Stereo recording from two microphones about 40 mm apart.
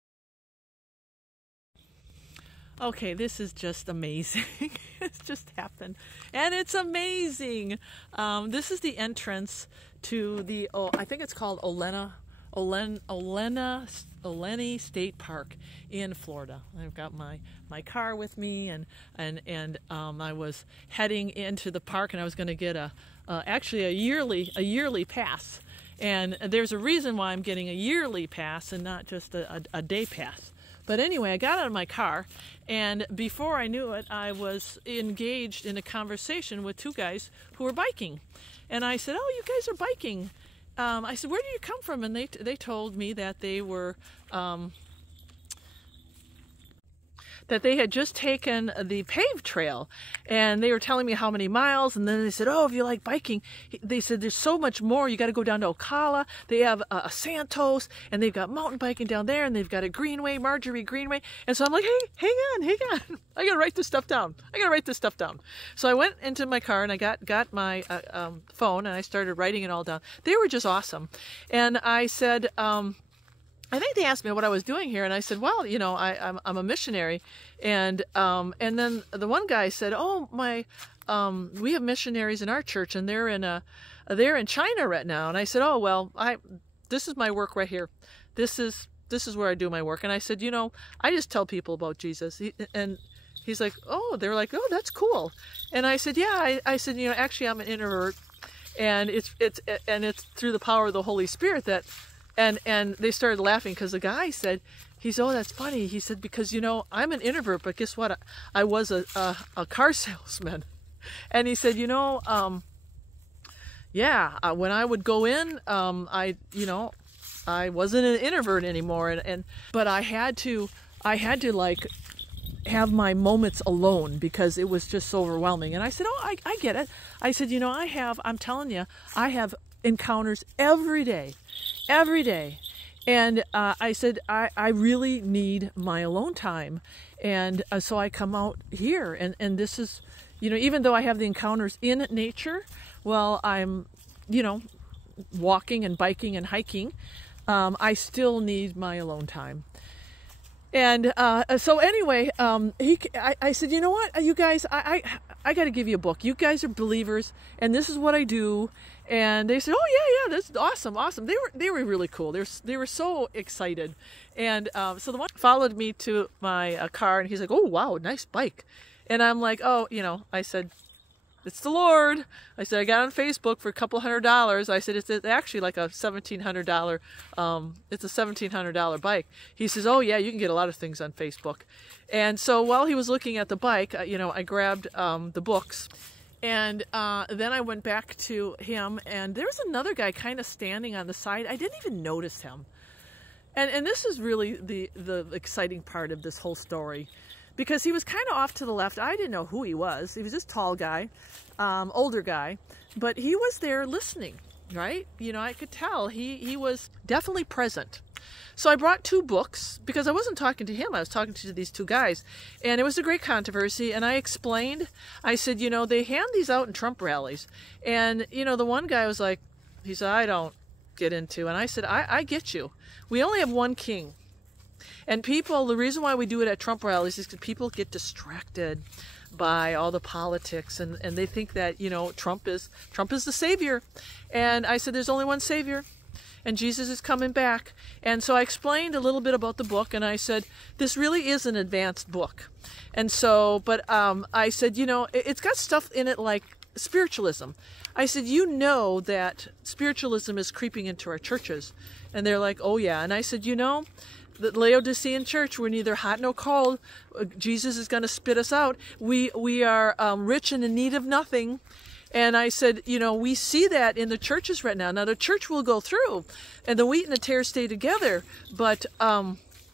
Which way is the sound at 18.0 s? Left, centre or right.
Left.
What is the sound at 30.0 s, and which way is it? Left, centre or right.
Speech, right.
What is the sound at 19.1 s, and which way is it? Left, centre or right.
Speech, centre.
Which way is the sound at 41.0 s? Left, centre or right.
Left.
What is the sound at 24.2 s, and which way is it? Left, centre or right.
Speech, right.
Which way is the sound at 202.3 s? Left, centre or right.
Left.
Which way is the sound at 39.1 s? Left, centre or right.
Centre.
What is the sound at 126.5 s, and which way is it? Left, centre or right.
Speech, right.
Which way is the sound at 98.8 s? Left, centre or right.
Left.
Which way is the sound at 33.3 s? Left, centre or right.
Left.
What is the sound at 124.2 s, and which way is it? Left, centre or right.
Speech, right.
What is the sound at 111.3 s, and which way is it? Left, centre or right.
Speech, left.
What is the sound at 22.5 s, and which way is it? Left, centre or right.
Speech, centre.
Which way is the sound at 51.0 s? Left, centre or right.
Left.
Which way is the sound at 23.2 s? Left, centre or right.
Right.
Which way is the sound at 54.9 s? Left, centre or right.
Centre.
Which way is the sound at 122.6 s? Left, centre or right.
Right.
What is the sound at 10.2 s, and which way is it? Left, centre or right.
Speech, left.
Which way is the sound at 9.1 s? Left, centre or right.
Centre.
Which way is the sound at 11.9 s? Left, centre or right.
Left.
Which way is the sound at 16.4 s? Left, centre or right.
Centre.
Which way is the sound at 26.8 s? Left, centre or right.
Right.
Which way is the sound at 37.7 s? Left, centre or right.
Centre.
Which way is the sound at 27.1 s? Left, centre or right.
Centre.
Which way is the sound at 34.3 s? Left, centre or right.
Left.